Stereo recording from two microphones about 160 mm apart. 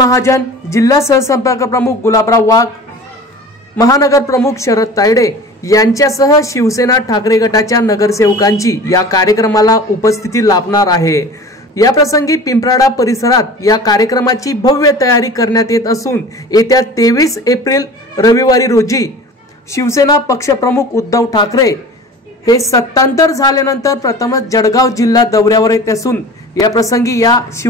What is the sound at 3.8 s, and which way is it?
A woman's voice, 20° left (ahead or behind).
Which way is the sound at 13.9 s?
25° left (ahead or behind).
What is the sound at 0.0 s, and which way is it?
A woman's voice, 20° left (ahead or behind).